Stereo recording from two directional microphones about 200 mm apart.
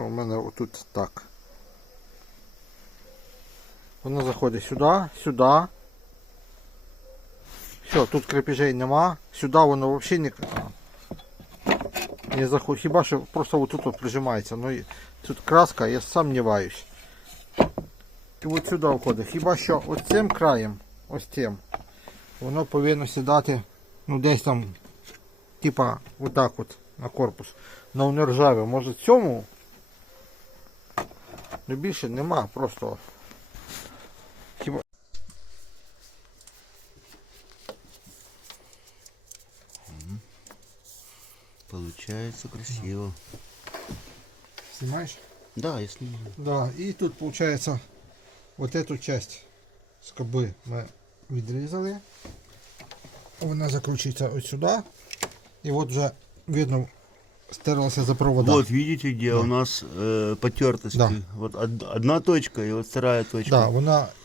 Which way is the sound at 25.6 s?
10° right (ahead or behind).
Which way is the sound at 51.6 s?
30° right (ahead or behind).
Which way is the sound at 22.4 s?
25° right (ahead or behind).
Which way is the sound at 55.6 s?
20° right (ahead or behind).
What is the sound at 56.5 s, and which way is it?
Speech, 40° right (ahead or behind).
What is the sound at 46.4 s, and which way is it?
Speech, 45° right (ahead or behind).